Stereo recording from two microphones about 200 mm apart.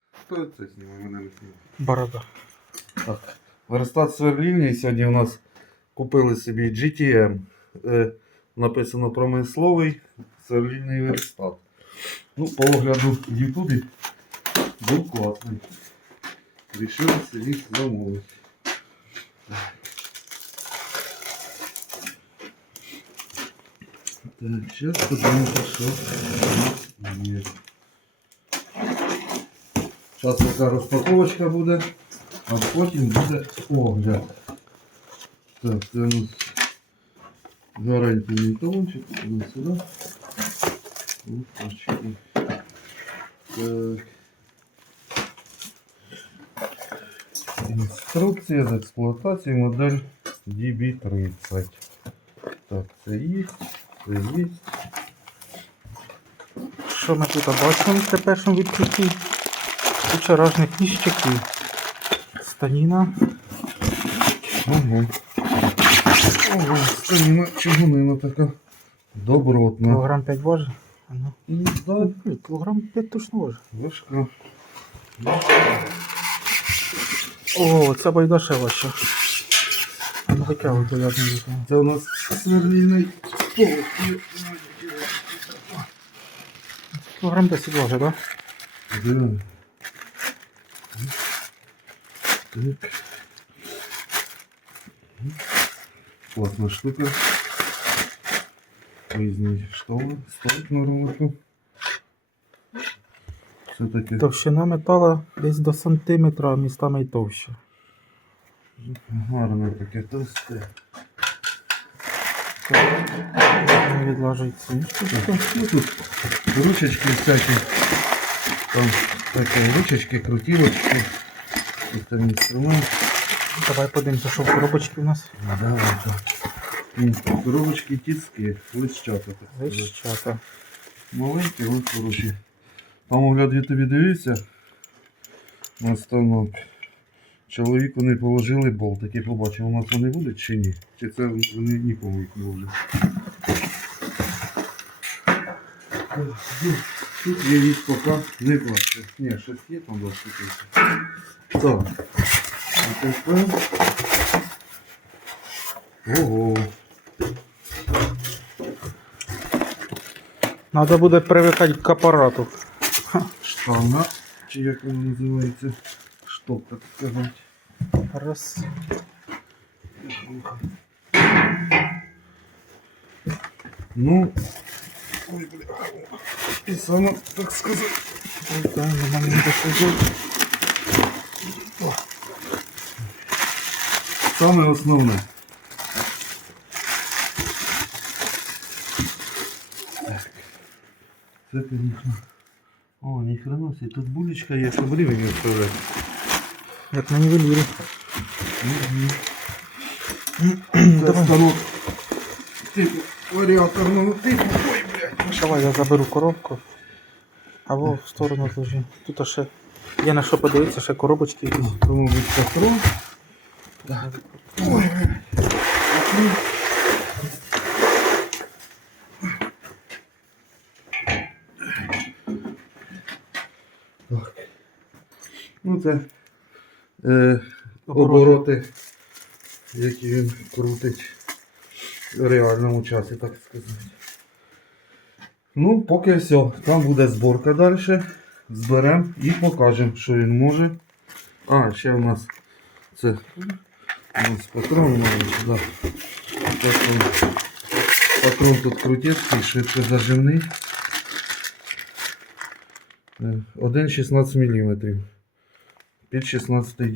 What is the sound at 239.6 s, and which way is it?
Speech, 50° left (ahead or behind).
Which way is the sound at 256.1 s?
55° left (ahead or behind).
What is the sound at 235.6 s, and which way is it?
Speech, 55° left (ahead or behind).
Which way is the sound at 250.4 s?
20° left (ahead or behind).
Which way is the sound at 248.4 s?
55° left (ahead or behind).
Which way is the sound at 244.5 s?
55° left (ahead or behind).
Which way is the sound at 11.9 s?
50° left (ahead or behind).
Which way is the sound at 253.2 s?
50° left (ahead or behind).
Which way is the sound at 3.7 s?
35° left (ahead or behind).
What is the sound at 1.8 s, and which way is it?
Speech, 5° left (ahead or behind).